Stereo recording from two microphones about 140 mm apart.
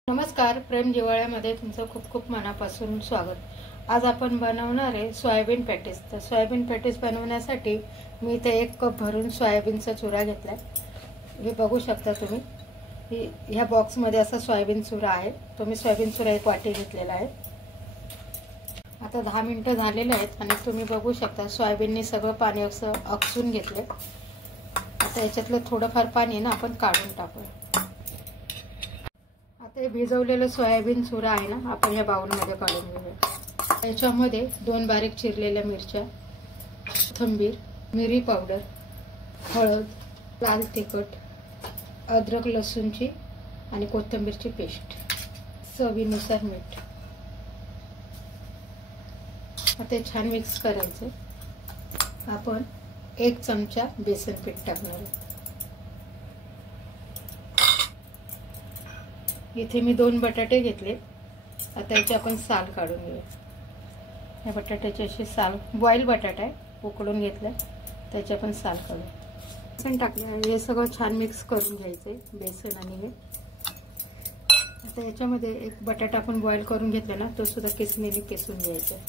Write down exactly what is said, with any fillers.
नमस्कार, प्रेम जिवाळ्यामध्ये तुमचं खूप खूप मनापासून स्वागत। आज आपण बनवणार आहे सोयाबीन पॅटीस। तर सोयाबीन पॅटीस बनवण्यासाठी मी इथे एक कप भरून सोयाबीनचा चुरा घेतलाय। हे बघू शकता तुम्ही, ह्या बॉक्स मध्ये असा सोयाबीन चुरा आहे। तो मी सोयाबीन चुरा एक वाटी घेतलेला आहे। आता दहा मिनिटं झालेले आहेत आणि तुम्ही बघू शकता सोयाबीनने सगळं पाणी असं अक्षून घेतले। आता याच्यातलं थोडंफार पाणी ना आपण काढून टाकू। आता भिजवलेलं सोयाबीन चुरा आहे ना आपण या बाउल मध्ये काढून घेऊया। याच्यामध्ये दोन बारीक चिरलेल्या मिरच्या, कोथिंबीर, मिरी पावडर, हळद, लाल तिखट, अद्रक लसूणची आणि कोथिंबीरची पेस्ट, चवीनुसार मीठ। आता छान मिक्स करायचं। आपण एक चमचा बेसन पीठ टाकणार आहे। इथे मी दोन बटाटे घेतले। आता याची आपण साल काढून घेऊया। या बटाट्याची अशी साल, बॉईल बटाटा आहे, उकडून घेतला, त्याची आपण साल काढू। बेसन टाकलं, हे सगळं छान मिक्स करून घ्यायचंय बेसन आणि हे। आता याच्यामध्ये एक बटाटा आपण बॉईल करून घेतला ना, तो सुद्धा किसणीने किसून घ्यायचा।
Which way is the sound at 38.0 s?
55° left (ahead or behind).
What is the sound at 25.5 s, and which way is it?
A woman's voice, 40° left (ahead or behind).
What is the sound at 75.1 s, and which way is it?
Speech, 50° left (ahead or behind).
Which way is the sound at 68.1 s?
50° left (ahead or behind).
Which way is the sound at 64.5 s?
50° left (ahead or behind).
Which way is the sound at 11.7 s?
45° left (ahead or behind).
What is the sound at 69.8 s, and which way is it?
Speech, 40° left (ahead or behind).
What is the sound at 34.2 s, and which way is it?
A woman's voice, 55° left (ahead or behind).